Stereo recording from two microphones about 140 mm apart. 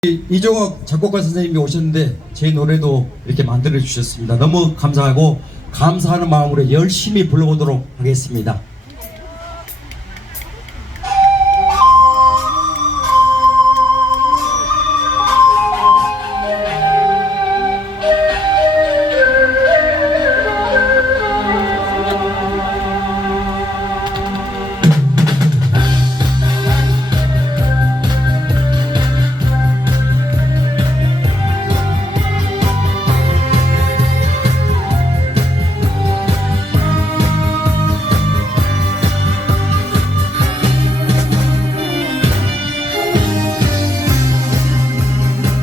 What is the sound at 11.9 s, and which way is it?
Music, 25° right (ahead or behind).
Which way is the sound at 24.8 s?
30° right (ahead or behind).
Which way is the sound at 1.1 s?
10° right (ahead or behind).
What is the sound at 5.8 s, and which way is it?
A man's voice, 15° right (ahead or behind).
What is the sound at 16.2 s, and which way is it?
Music, 35° right (ahead or behind).